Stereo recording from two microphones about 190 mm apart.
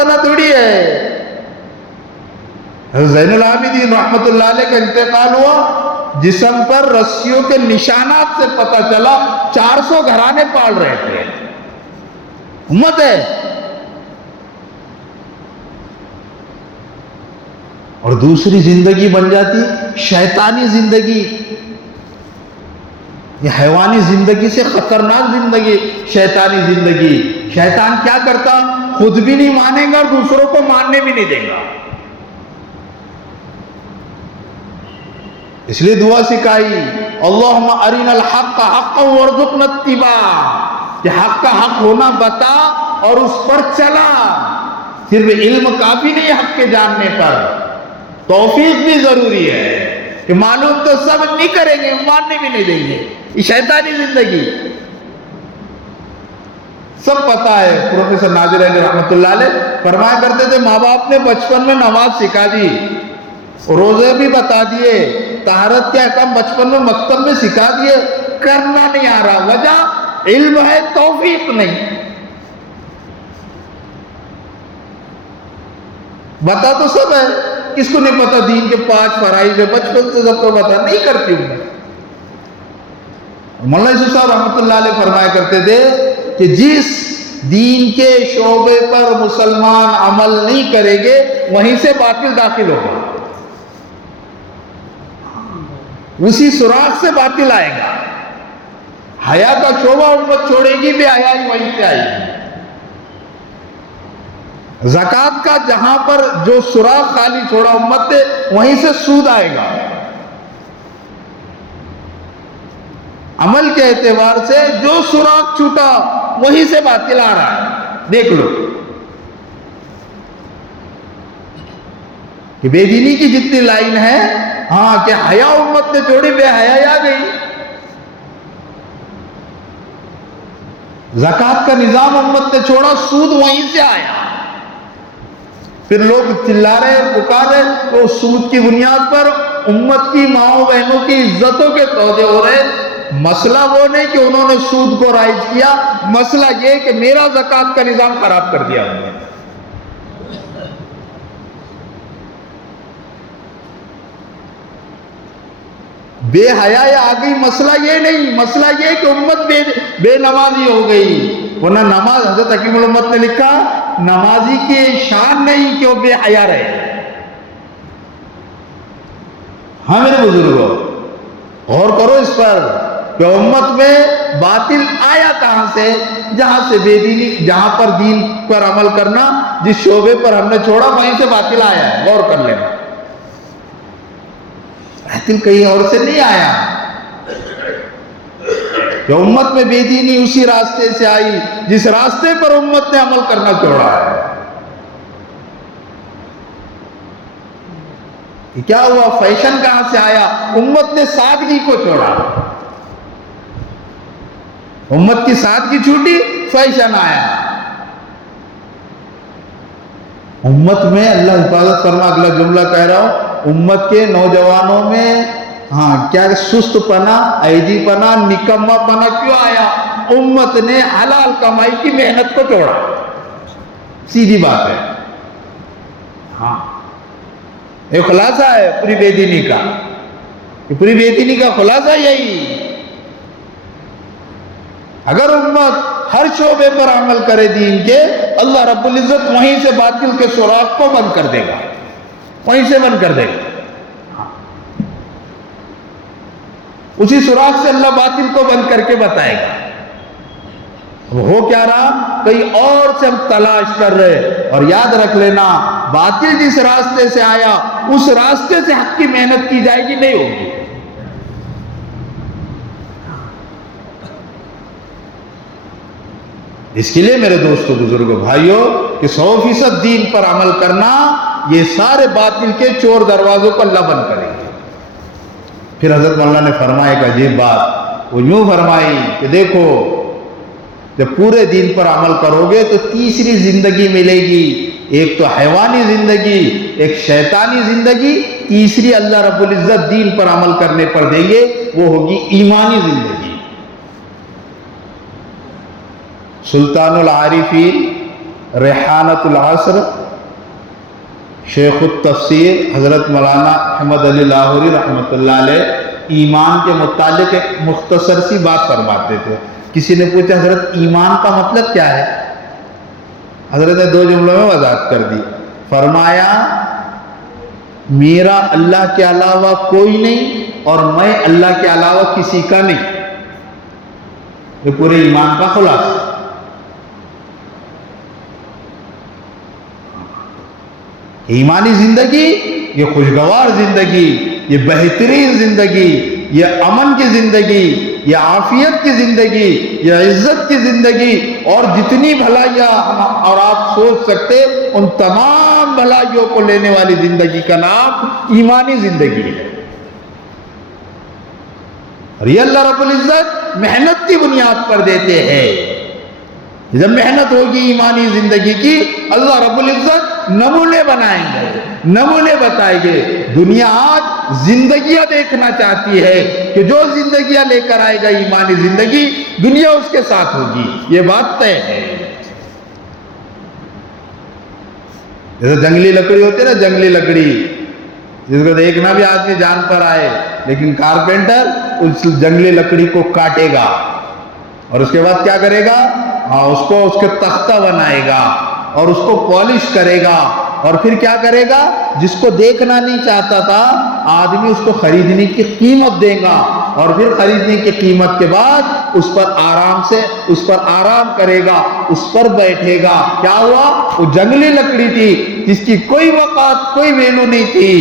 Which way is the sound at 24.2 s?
55° right (ahead or behind).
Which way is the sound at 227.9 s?
50° right (ahead or behind).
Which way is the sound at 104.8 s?
55° right (ahead or behind).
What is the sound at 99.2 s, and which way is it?
A man's voice, 40° right (ahead or behind).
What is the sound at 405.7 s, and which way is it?
A man's voice, 45° right (ahead or behind).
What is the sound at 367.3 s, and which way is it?
A man's voice, 55° right (ahead or behind).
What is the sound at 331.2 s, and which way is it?
Speech, 45° right (ahead or behind).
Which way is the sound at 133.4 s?
55° right (ahead or behind).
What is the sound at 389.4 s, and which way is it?
A man's voice, 50° right (ahead or behind).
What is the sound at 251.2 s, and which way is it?
A man's voice, 50° right (ahead or behind).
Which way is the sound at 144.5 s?
55° right (ahead or behind).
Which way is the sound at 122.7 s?
50° right (ahead or behind).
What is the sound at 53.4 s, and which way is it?
A man's voice, 55° right (ahead or behind).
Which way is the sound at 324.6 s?
40° right (ahead or behind).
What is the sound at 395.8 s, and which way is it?
A man's voice, 55° right (ahead or behind).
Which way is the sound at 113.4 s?
50° right (ahead or behind).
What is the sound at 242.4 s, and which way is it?
A man's voice, 50° right (ahead or behind).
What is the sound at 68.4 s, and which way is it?
A man's voice, 55° right (ahead or behind).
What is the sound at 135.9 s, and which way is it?
A man's voice, 50° right (ahead or behind).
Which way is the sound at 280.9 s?
50° right (ahead or behind).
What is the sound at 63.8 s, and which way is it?
A man's voice, 50° right (ahead or behind).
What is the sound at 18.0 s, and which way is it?
A man's voice, 50° right (ahead or behind).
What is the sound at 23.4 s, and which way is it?
A man's voice, 50° right (ahead or behind).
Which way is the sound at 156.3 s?
50° right (ahead or behind).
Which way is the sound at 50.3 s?
50° right (ahead or behind).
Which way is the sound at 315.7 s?
50° right (ahead or behind).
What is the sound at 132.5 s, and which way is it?
A man's voice, 45° right (ahead or behind).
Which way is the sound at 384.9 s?
50° right (ahead or behind).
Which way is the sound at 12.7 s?
50° right (ahead or behind).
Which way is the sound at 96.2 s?
55° right (ahead or behind).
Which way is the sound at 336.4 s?
45° right (ahead or behind).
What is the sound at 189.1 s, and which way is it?
A man's voice, 45° right (ahead or behind).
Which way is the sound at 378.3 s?
50° right (ahead or behind).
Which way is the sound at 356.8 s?
50° right (ahead or behind).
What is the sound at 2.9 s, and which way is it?
A man's voice, 50° right (ahead or behind).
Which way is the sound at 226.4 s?
45° right (ahead or behind).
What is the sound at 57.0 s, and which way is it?
A man's voice, 45° right (ahead or behind).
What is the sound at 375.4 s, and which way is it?
A man's voice, 50° right (ahead or behind).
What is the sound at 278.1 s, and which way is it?
A man's voice, 40° right (ahead or behind).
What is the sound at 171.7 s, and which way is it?
A man's voice, 50° right (ahead or behind).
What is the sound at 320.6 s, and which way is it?
Mantra, 40° right (ahead or behind).